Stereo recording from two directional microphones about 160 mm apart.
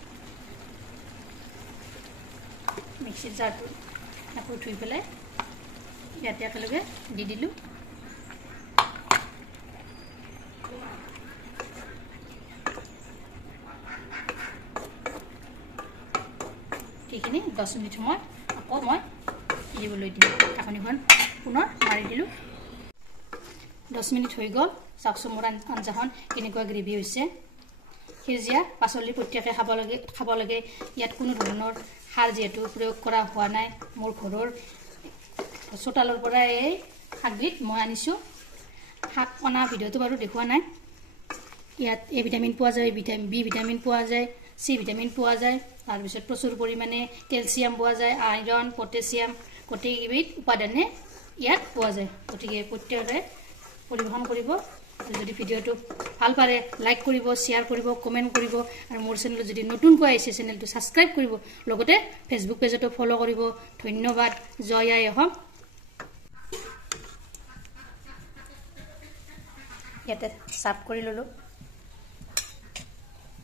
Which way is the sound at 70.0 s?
15° left (ahead or behind).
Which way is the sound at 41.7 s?
90° right.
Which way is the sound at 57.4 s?
85° right.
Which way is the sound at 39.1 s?
80° right.